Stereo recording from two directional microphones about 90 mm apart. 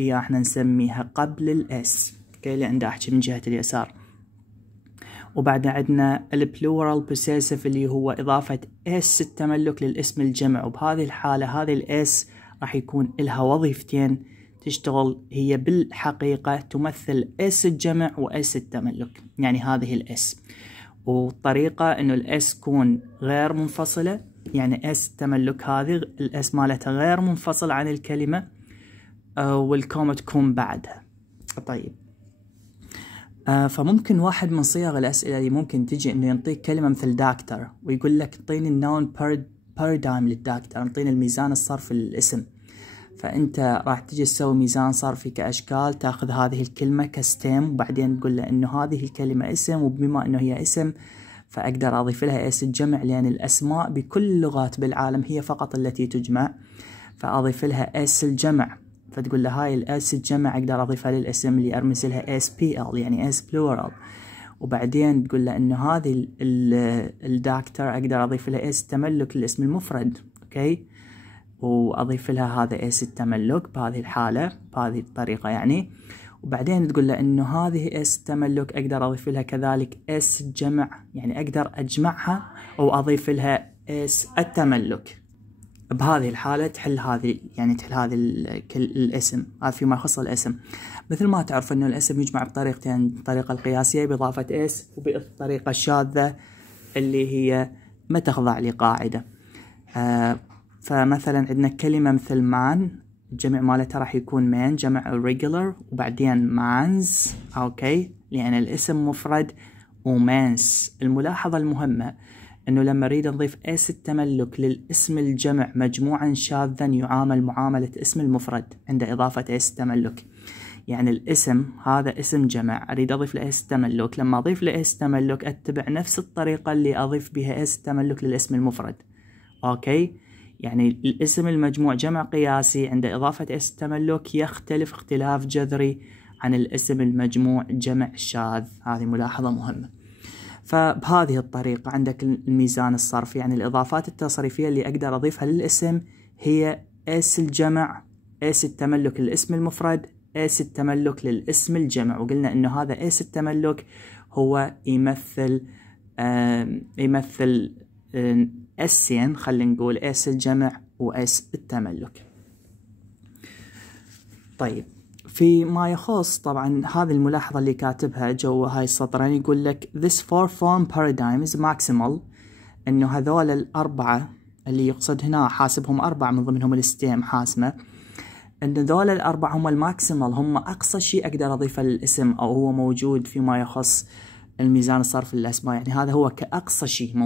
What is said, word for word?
احنا نسميها قبل الاس، اوكي، لان دا احكي من جهة اليسار. وبعدين عندنا البلورال بوسيسيف اللي هو اضافة اس التملك للاسم الجمع، وبهذه الحالة هذه الاس راح يكون لها وظيفتين تشتغل، هي بالحقيقة تمثل اس الجمع واس التملك، يعني هذه الاس. والطريقة انه الاس تكون غير منفصلة، يعني اس التملك هذه الاس مالتها غير منفصل عن الكلمة، والكوما تكون بعدها. طيب آه فممكن واحد من صيغ الأسئلة اللي ممكن تجي إنه ينطيك كلمة مثل داكتر ويقول لك اعطيني النون بارادايم للداكتر، اعطيني الميزان الصرفي للاسم. فأنت راح تجي تسوي ميزان صرفي كأشكال، تاخذ هذه الكلمة كستيم وبعدين تقول له إنه هذه الكلمة اسم، وبما إنه هي اسم فأقدر أضيف لها اس الجمع، لأن الأسماء بكل اللغات بالعالم هي فقط التي تجمع، فأضيف لها اس الجمع. فتقول له هاي الاس الجمع اقدر اضيفها للاسم اللي ارمز لها اس بي ال، يعني اس بلورال. وبعدين تقول له انه هذه الدكتور اقدر اضيف لها اس تملك للاسم المفرد، اوكي، واضيف لها هذا اس التملك بهذه الحالة بهذه الطريقة يعني. وبعدين تقول له انه هذه اس التملك اقدر اضيف لها كذلك اس الجمع، يعني اقدر اجمعها او اضيف لها اس التملك. بهذه الحالة تحل هذه يعني تحل هذه الاسم، هذا فيما يخص الاسم. مثل ما تعرف انه الاسم يجمع بطريقتين، الطريقة القياسية بإضافة اس، وبالطريقة الشاذة اللي هي ما تخضع لقاعدة. آه فمثلا عندنا كلمة مثل مان، الجمع مالتها راح يكون مان جمع regular، وبعدين مانز، اوكي، لأن الاسم مفرد، ومانس. الملاحظة المهمة انه لما نريد نضيف اس التملك للاسم الجمع مجموعا شاذا يعامل معاملة اسم المفرد عند اضافة اس التملك. يعني الاسم هذا اسم جمع اريد اضيف له اس تملك، لما اضيف له اس تملك اتبع نفس الطريقة اللي اضيف بها اس تملك للاسم المفرد، اوكي. يعني الاسم المجموع جمع قياسي عند اضافة اس تملك يختلف اختلاف جذري عن الاسم المجموع جمع شاذ، هذه ملاحظة مهمة. فبهذه الطريقة عندك الميزان الصرفي، يعني الإضافات التصريفية اللي أقدر أضيفها للاسم هي اس الجمع، اس التملك للاسم المفرد، اس التملك للاسم الجمع. وقلنا إنه هذا اس التملك هو يمثل يمثل اسين، خلينا نقول اس الجمع واس التملك. طيب فيما يخص طبعا هذه الملاحظة اللي كاتبها جوا هاي السطرين، يقول لك this four form paradigm is maximal، انه هذول الاربعة اللي يقصد هنا حاسبهم اربعة من ضمنهم الستيم حاسمة، ان ذول الاربعة هم الماكسيمال، هم اقصى شيء اقدر اضيفه للاسم او هو موجود فيما يخص الميزان الصرفي للاسماء، يعني هذا هو كاقصى شيء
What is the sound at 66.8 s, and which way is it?
Speech, 30° left (ahead or behind).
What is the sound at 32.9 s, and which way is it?
Speech, 60° left (ahead or behind).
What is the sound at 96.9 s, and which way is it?
Speech, 15° left (ahead or behind).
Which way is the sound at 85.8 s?
20° left (ahead or behind).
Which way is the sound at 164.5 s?
25° left (ahead or behind).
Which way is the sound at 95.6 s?
20° left (ahead or behind).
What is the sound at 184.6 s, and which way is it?
Speech, 80° left.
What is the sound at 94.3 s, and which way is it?
Speech, 15° right (ahead or behind).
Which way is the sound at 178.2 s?
35° left (ahead or behind).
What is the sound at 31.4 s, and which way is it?
Speech, 35° left (ahead or behind).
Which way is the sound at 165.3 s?
45° left (ahead or behind).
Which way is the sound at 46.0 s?
60° left (ahead or behind).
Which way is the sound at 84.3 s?
30° left (ahead or behind).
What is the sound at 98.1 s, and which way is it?
Speech, 45° left (ahead or behind).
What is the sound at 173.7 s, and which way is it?
Speech, 60° left (ahead or behind).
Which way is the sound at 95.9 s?
40° left (ahead or behind).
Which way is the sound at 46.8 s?
40° left (ahead or behind).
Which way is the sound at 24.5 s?
25° left (ahead or behind).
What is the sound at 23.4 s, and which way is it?
Speech, 5° left (ahead or behind).